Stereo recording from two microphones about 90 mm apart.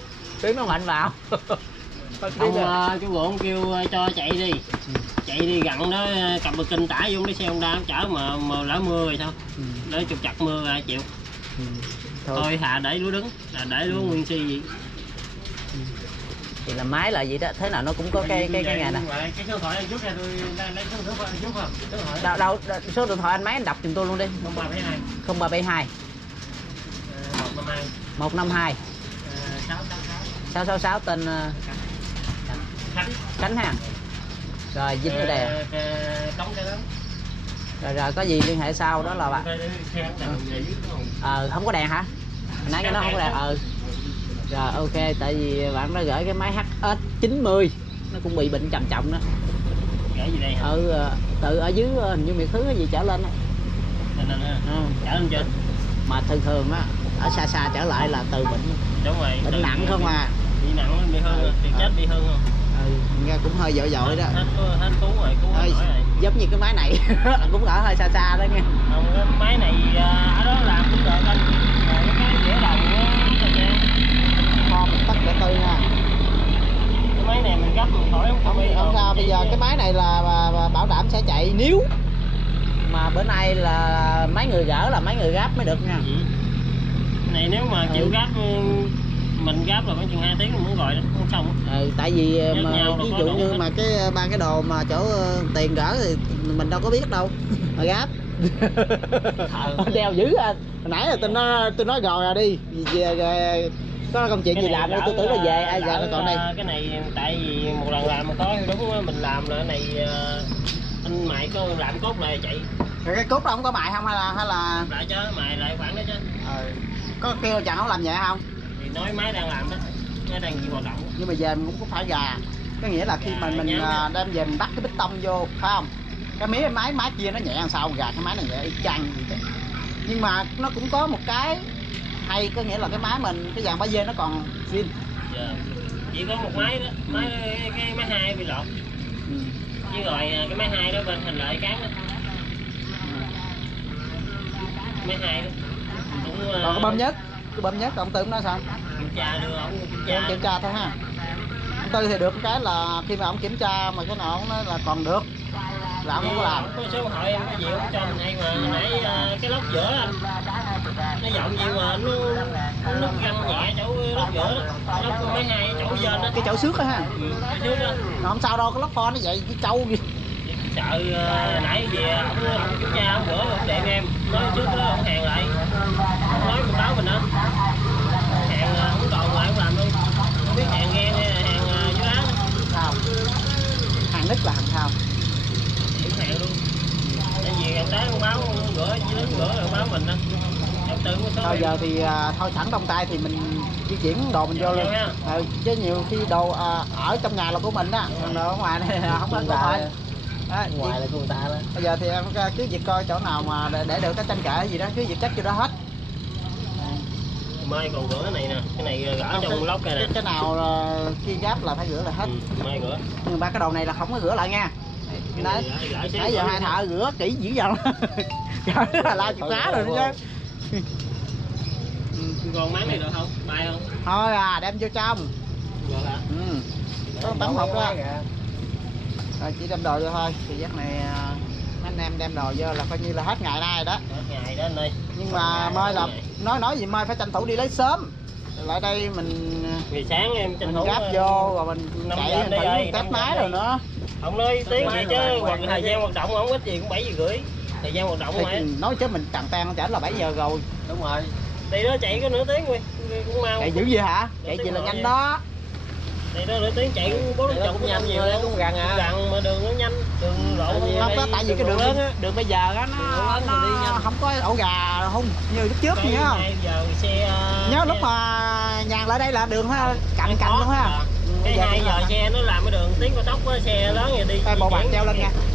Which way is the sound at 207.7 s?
15° left (ahead or behind).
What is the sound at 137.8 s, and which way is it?
Vehicle, 10° left (ahead or behind).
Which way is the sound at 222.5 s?
20° left (ahead or behind).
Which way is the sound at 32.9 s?
15° left (ahead or behind).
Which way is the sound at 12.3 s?
10° left (ahead or behind).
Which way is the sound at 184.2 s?
15° left (ahead or behind).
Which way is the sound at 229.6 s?
10° left (ahead or behind).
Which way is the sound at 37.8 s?
10° left (ahead or behind).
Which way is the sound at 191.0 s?
15° left (ahead or behind).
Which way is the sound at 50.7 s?
10° left (ahead or behind).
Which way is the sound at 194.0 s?
15° left (ahead or behind).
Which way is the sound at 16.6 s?
10° left (ahead or behind).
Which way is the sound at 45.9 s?
10° left (ahead or behind).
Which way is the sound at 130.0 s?
10° left (ahead or behind).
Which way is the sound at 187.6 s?
15° left (ahead or behind).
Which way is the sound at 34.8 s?
10° left (ahead or behind).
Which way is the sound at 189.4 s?
15° left (ahead or behind).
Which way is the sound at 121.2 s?
10° left (ahead or behind).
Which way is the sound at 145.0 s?
10° left (ahead or behind).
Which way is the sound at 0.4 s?
10° left (ahead or behind).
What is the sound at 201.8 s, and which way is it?
Speech, 10° left (ahead or behind).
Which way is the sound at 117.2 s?
10° left (ahead or behind).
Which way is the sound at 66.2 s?
10° left (ahead or behind).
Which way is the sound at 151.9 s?
10° left (ahead or behind).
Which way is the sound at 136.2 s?
10° left (ahead or behind).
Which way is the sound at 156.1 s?
10° left (ahead or behind).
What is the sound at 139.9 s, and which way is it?
Speech, 10° left (ahead or behind).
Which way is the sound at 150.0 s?
10° left (ahead or behind).